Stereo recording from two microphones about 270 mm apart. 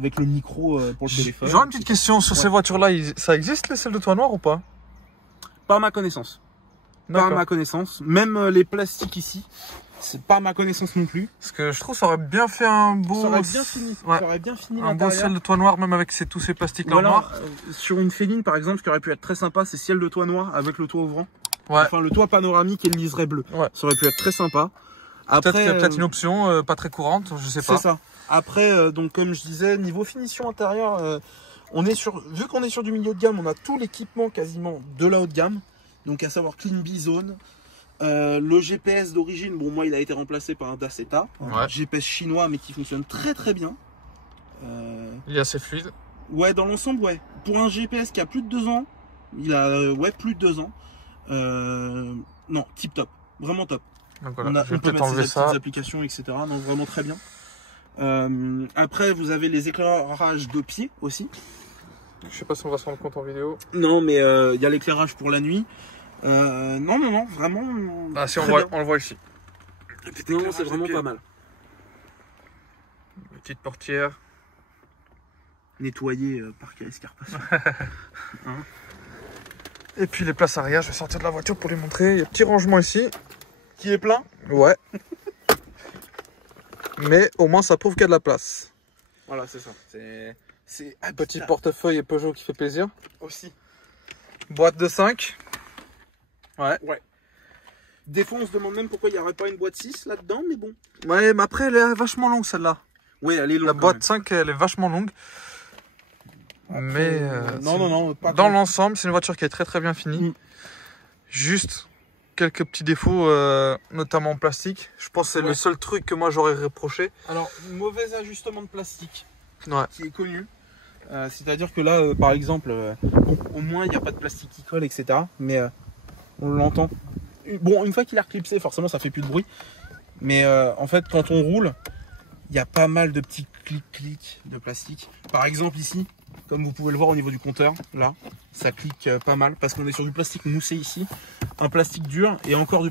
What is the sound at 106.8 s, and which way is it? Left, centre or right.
Speech, centre.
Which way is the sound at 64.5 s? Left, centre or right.
Right.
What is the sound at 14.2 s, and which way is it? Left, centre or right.
Speech, right.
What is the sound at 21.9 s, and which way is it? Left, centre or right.
Speech, right.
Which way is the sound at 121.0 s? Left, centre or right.
Centre.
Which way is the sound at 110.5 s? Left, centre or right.
Centre.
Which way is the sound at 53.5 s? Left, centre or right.
Right.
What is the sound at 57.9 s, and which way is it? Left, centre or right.
Speech, right.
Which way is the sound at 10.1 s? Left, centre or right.
Right.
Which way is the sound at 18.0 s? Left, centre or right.
Right.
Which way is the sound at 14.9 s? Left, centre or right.
Centre.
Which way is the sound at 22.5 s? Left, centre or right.
Centre.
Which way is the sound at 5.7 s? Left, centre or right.
Centre.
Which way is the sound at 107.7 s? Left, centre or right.
Right.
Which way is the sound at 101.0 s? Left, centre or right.
Centre.